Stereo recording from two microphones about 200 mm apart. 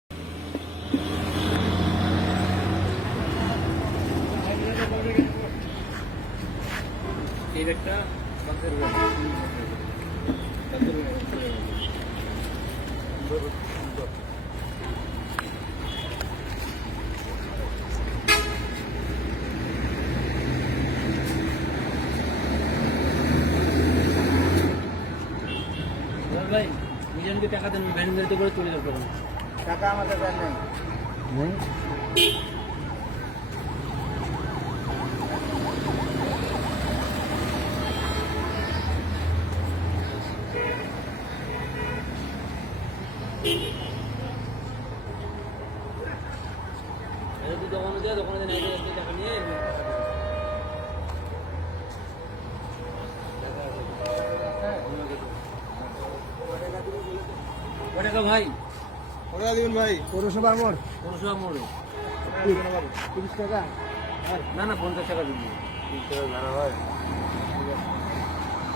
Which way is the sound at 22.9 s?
55° left (ahead or behind).